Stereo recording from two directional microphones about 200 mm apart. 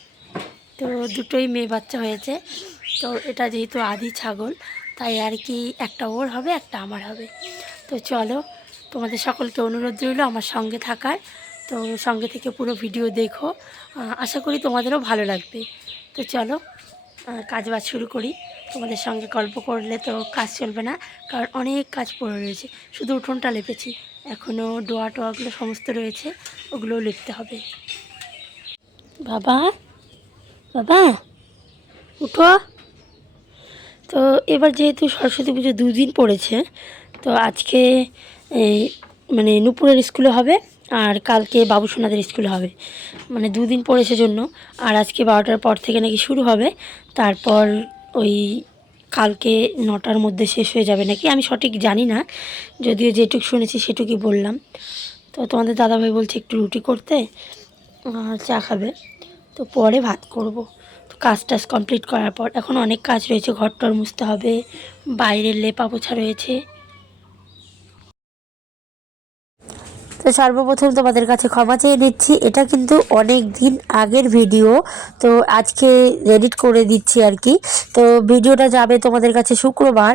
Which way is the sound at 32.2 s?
15° right (ahead or behind).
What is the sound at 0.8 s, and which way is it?
Speech, 5° left (ahead or behind).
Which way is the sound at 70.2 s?
15° right (ahead or behind).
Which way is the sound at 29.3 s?
25° right (ahead or behind).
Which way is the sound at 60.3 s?
10° right (ahead or behind).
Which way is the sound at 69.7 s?
20° right (ahead or behind).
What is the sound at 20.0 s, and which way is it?
Speech, centre (ahead or behind).